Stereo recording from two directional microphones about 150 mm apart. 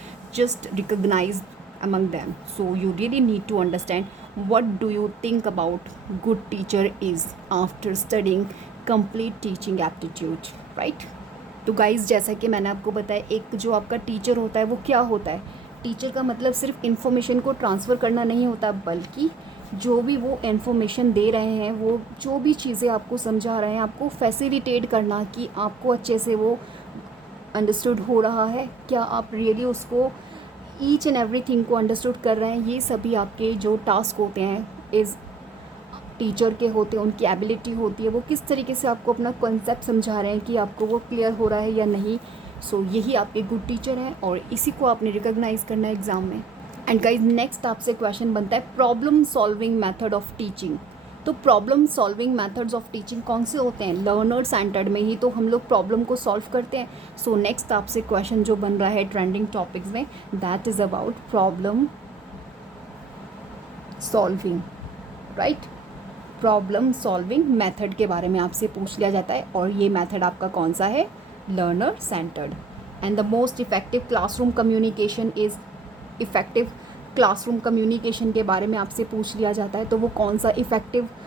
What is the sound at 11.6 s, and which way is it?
A woman's voice, 65° right (ahead or behind).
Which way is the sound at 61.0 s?
35° right (ahead or behind).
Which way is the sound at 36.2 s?
35° right (ahead or behind).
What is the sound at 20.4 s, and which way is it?
A woman's voice, 35° right (ahead or behind).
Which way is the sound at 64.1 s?
25° right (ahead or behind).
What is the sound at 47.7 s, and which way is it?
A woman's voice, 30° right (ahead or behind).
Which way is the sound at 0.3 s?
50° right (ahead or behind).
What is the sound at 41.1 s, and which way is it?
A woman's voice, 25° right (ahead or behind).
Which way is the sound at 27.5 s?
30° right (ahead or behind).